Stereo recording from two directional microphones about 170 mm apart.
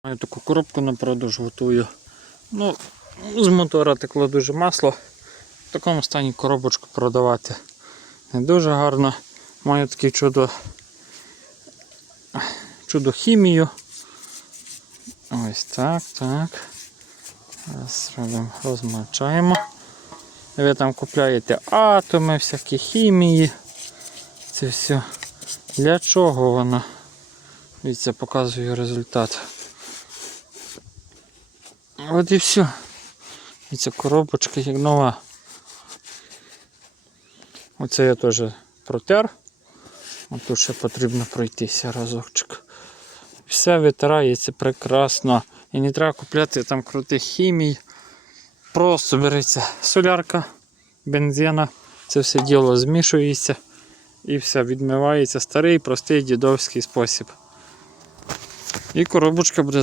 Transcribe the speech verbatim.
Маю таку коробку на продаж готую. Ну, з мотора текло дуже масло. В такому стані коробочку продавати не дуже гарно. Маю таке чудо, чудо хімію. Ось так, так. Зараз робимо, розмочаємо. Ви там купляєте атоми, всякі хімії. Це все. Для чого воно? Дивіться, показую результат. От і все. І ця коробочка як нова. Оце я теж протер. От тут ще потрібно пройтися разочок. Все витирається прекрасно. І не треба купляти там крутих хімій. Просто береться солярка, бензина. Це все діло змішується. І все, відмивається старий, простий дідовський спосіб. І коробочка буде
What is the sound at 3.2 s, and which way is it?
Speech, 35° right (ahead or behind).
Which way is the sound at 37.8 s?
10° left (ahead or behind).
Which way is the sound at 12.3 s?
20° right (ahead or behind).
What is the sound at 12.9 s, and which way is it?
Speech, 15° right (ahead or behind).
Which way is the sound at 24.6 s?
10° right (ahead or behind).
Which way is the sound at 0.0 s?
30° right (ahead or behind).